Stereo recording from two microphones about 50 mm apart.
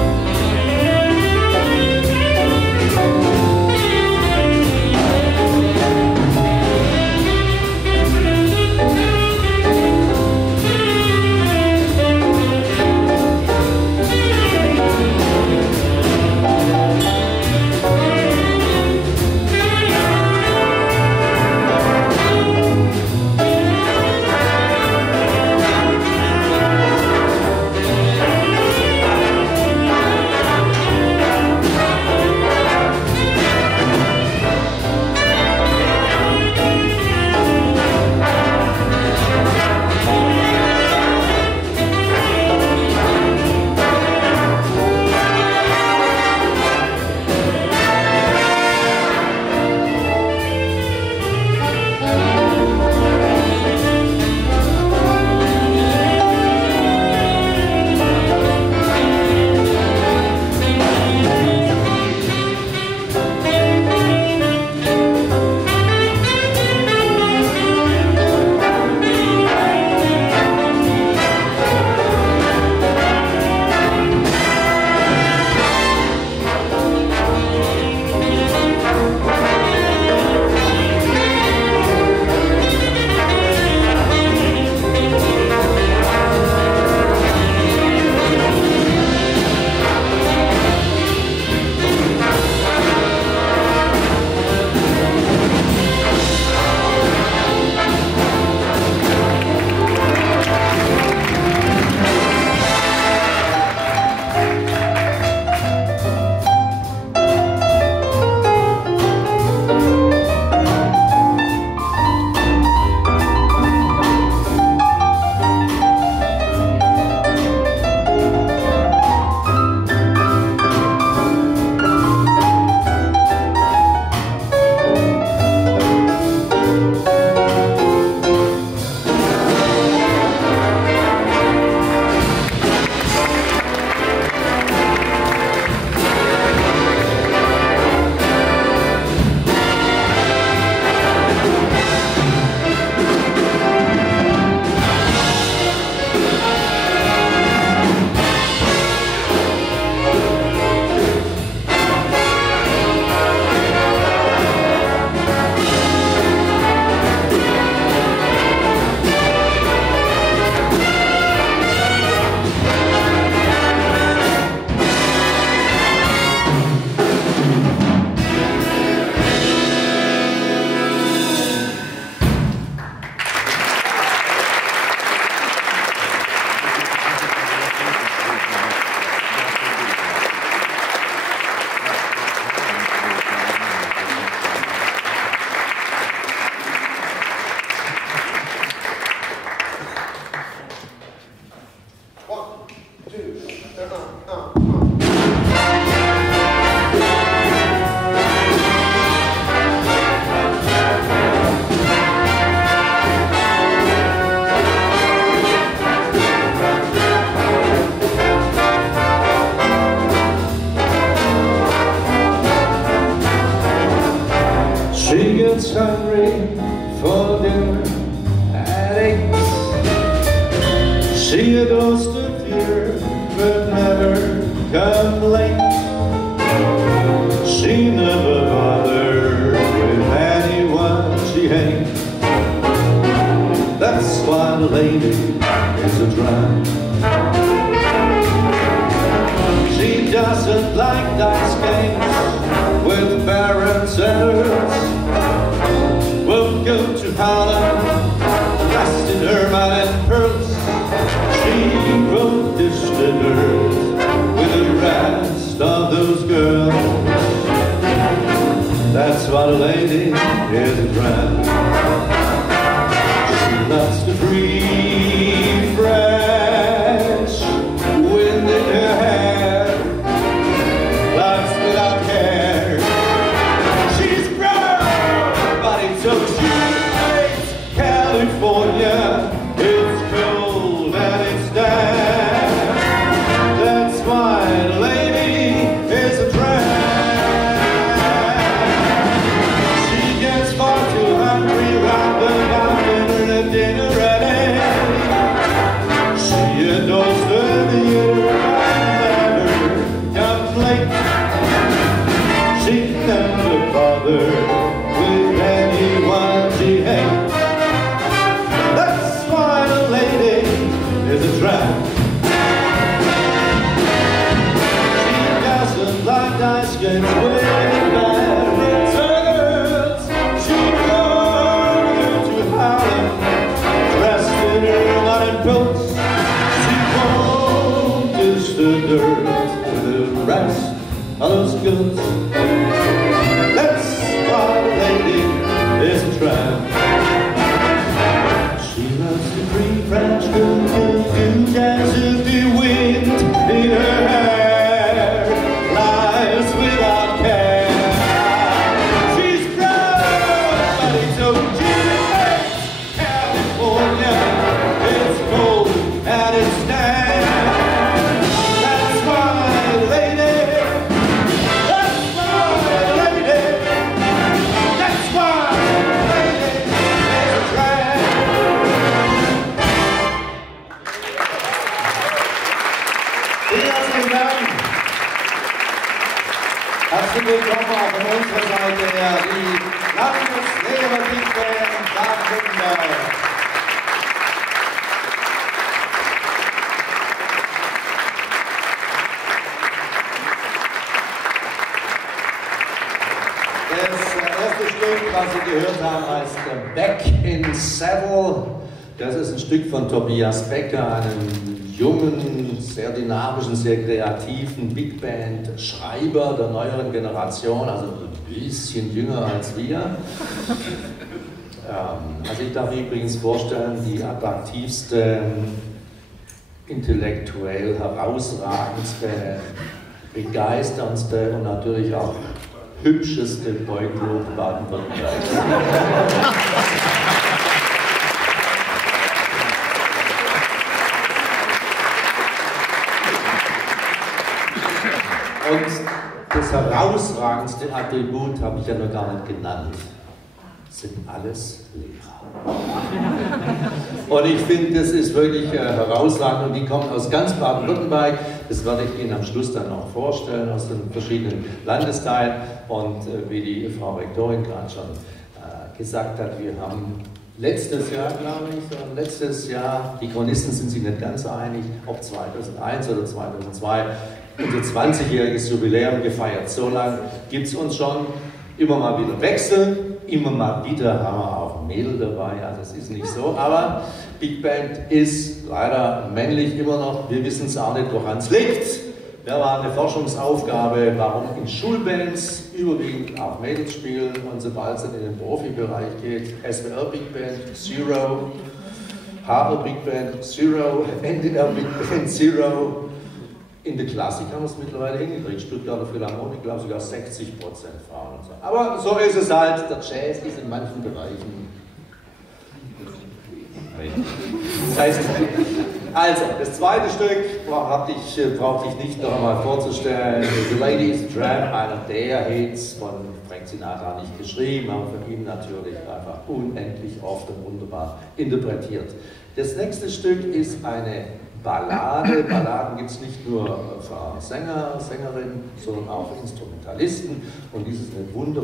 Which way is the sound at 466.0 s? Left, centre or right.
Centre.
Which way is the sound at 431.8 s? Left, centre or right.
Centre.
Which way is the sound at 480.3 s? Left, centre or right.
Centre.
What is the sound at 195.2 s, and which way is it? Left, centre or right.
Music, centre.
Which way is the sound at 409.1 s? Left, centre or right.
Centre.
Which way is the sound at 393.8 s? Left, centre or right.
Centre.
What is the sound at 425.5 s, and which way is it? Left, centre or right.
A man's voice, centre.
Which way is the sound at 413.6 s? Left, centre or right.
Centre.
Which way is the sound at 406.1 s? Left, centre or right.
Centre.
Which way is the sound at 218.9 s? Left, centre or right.
Centre.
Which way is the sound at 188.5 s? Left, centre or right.
Centre.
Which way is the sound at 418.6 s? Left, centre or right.
Centre.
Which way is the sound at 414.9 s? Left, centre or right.
Centre.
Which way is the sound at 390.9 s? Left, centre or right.
Centre.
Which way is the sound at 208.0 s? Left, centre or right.
Centre.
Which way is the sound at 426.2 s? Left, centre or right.
Centre.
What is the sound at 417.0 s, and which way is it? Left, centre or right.
A man's voice, centre.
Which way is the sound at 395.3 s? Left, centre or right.
Centre.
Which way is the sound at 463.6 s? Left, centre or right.
Centre.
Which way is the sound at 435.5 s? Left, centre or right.
Centre.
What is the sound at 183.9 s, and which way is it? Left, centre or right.
Applause, centre.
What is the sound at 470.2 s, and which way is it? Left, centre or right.
A man's voice, centre.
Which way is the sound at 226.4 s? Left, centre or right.
Centre.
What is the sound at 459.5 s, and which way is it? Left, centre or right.
Speech, centre.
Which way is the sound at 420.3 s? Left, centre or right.
Centre.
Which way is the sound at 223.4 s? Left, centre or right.
Centre.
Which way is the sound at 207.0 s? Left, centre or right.
Centre.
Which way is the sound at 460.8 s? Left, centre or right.
Centre.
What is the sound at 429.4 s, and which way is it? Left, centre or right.
Applause, centre.